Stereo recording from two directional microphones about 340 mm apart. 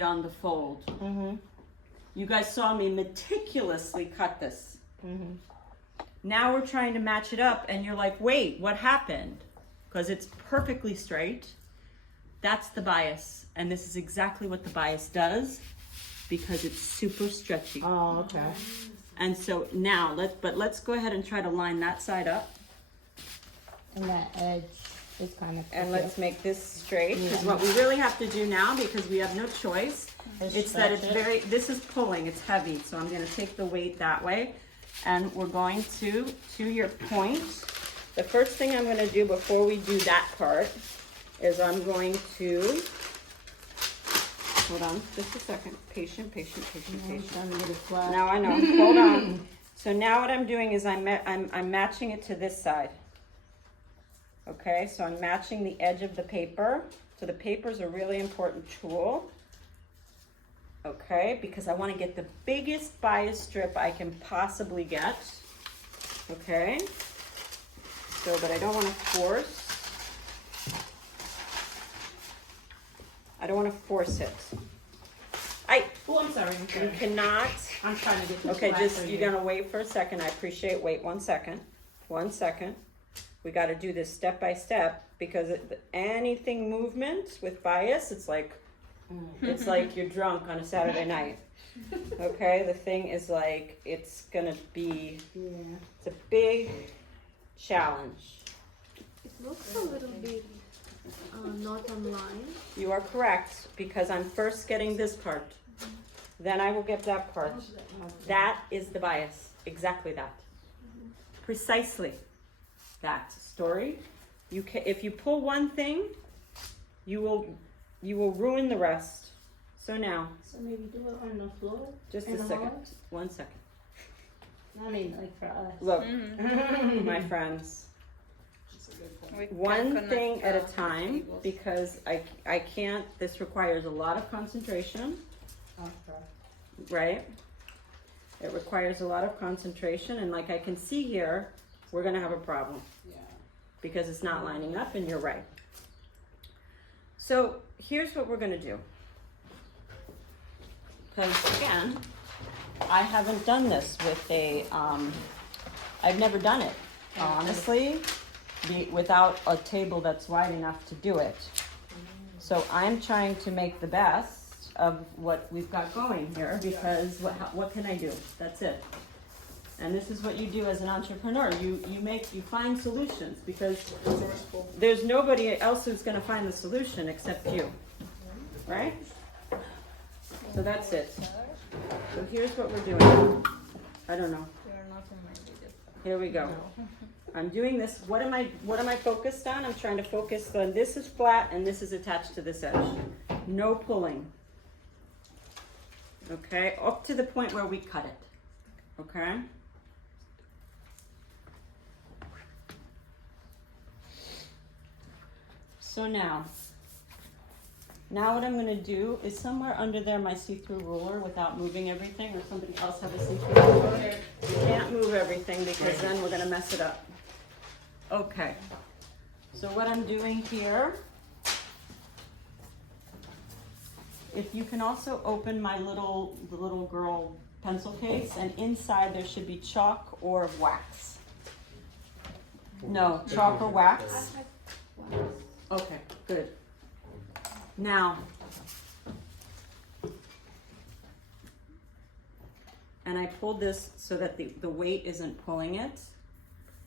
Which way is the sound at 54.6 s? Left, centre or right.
Centre.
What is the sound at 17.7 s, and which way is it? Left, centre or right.
Speech, right.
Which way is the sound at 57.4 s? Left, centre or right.
Centre.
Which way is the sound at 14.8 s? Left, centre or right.
Centre.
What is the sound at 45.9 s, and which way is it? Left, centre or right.
A woman's voice, centre.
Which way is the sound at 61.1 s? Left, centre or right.
Centre.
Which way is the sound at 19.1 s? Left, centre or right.
Centre.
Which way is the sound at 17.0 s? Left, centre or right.
Centre.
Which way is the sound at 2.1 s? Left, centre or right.
Centre.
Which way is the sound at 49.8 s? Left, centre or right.
Centre.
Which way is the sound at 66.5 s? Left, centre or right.
Centre.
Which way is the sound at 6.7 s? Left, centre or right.
Centre.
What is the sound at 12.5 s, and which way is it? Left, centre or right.
Speech, centre.